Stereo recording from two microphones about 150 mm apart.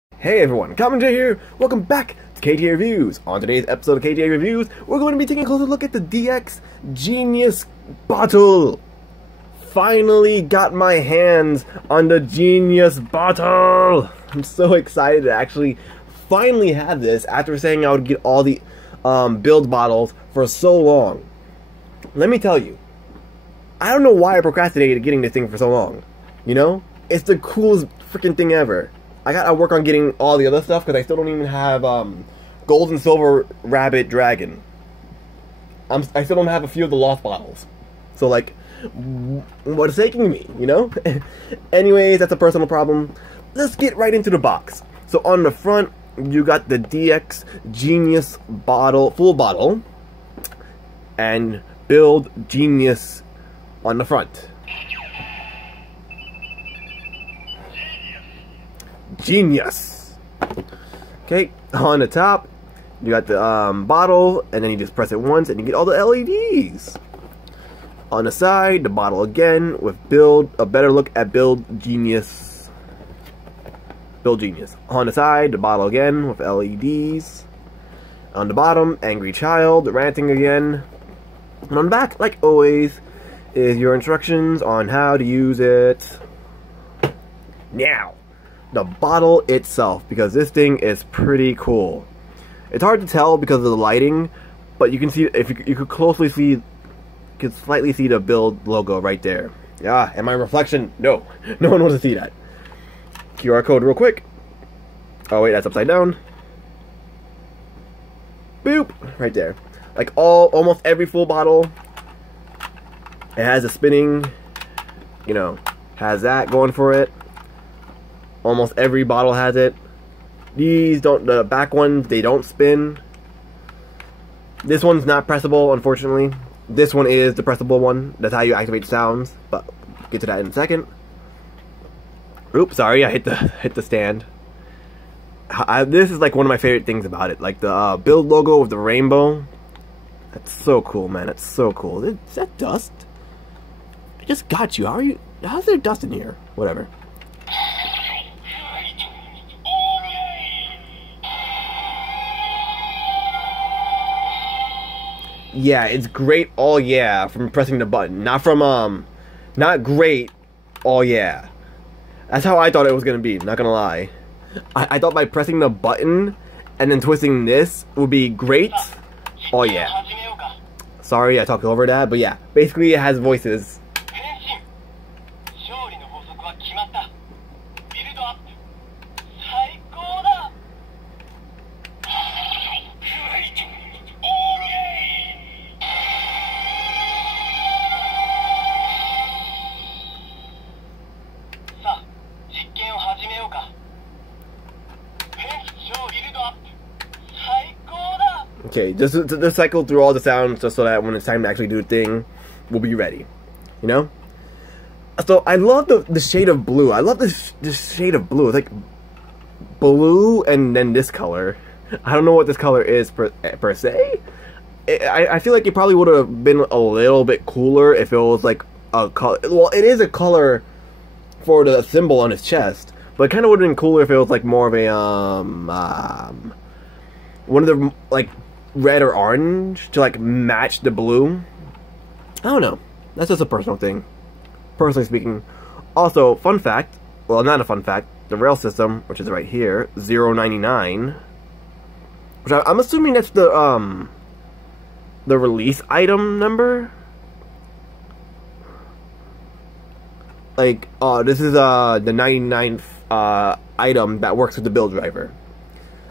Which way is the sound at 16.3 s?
45° left (ahead or behind).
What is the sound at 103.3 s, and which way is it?
Speech, 15° left (ahead or behind).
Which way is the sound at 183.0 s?
25° left (ahead or behind).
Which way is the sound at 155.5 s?
20° left (ahead or behind).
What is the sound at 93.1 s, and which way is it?
Speech, 20° left (ahead or behind).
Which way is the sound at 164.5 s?
25° left (ahead or behind).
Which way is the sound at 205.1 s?
5° left (ahead or behind).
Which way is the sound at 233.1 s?
30° left (ahead or behind).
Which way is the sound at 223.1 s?
15° left (ahead or behind).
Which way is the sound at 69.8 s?
20° left (ahead or behind).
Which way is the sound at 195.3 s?
25° left (ahead or behind).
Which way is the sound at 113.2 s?
15° left (ahead or behind).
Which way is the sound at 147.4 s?
25° left (ahead or behind).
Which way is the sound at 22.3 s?
15° left (ahead or behind).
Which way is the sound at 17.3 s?
10° left (ahead or behind).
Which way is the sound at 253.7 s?
25° left (ahead or behind).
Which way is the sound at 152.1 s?
20° left (ahead or behind).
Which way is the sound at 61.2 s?
20° left (ahead or behind).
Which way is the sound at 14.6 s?
30° left (ahead or behind).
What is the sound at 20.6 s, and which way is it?
Speech, 40° left (ahead or behind).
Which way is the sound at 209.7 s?
25° left (ahead or behind).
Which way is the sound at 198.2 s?
25° left (ahead or behind).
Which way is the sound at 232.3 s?
35° left (ahead or behind).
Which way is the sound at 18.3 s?
25° left (ahead or behind).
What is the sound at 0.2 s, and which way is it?
Speech, 15° left (ahead or behind).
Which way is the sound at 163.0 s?
10° left (ahead or behind).